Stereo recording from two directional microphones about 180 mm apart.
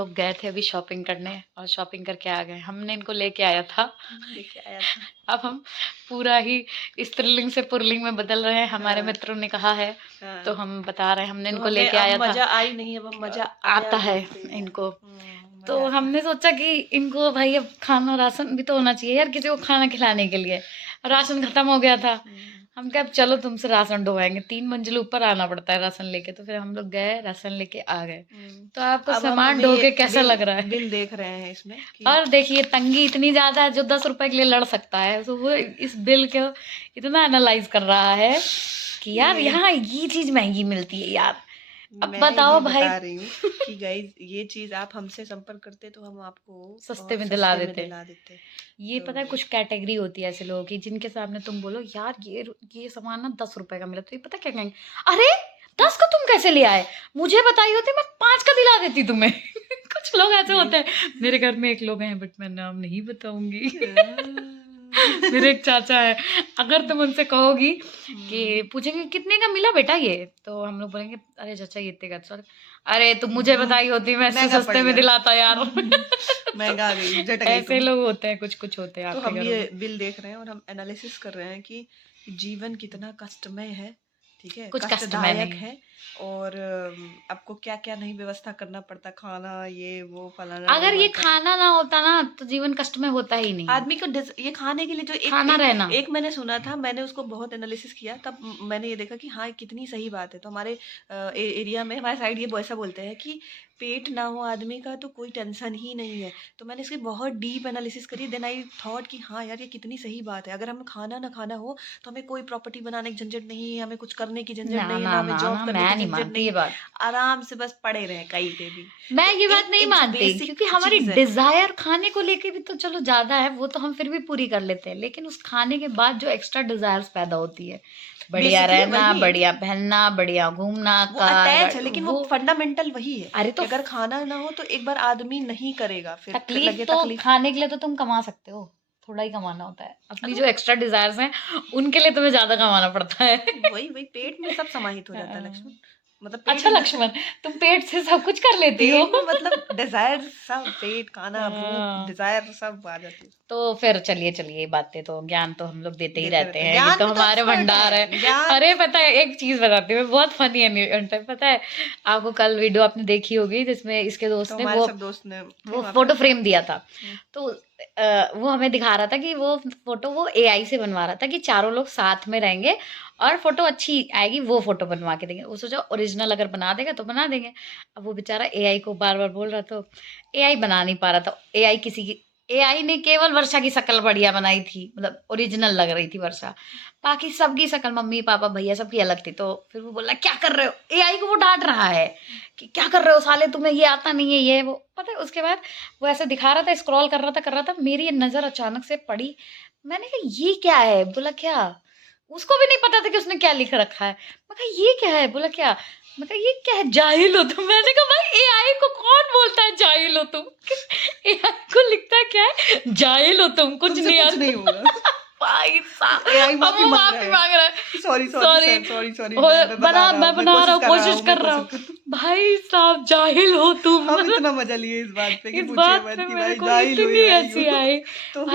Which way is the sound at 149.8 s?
10° left (ahead or behind).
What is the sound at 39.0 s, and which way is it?
A woman's voice, 10° right (ahead or behind).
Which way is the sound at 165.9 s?
5° right (ahead or behind).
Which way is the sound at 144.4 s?
10° right (ahead or behind).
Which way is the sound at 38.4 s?
20° left (ahead or behind).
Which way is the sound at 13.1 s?
5° left (ahead or behind).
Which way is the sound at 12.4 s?
20° left (ahead or behind).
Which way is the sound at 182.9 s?
10° right (ahead or behind).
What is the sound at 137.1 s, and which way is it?
A woman's voice, 5° right (ahead or behind).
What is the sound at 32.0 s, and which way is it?
A woman's voice, 10° right (ahead or behind).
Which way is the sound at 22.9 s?
5° right (ahead or behind).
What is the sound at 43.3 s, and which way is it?
A woman's voice, 15° right (ahead or behind).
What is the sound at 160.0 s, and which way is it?
A woman's voice, 5° right (ahead or behind).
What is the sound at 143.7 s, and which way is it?
Speech, 10° left (ahead or behind).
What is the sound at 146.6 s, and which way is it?
A woman's voice, 5° right (ahead or behind).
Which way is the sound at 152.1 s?
10° left (ahead or behind).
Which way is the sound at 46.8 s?
10° right (ahead or behind).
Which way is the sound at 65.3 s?
10° right (ahead or behind).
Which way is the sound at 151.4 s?
10° right (ahead or behind).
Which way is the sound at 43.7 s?
10° left (ahead or behind).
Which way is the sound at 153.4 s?
5° right (ahead or behind).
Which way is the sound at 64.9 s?
10° right (ahead or behind).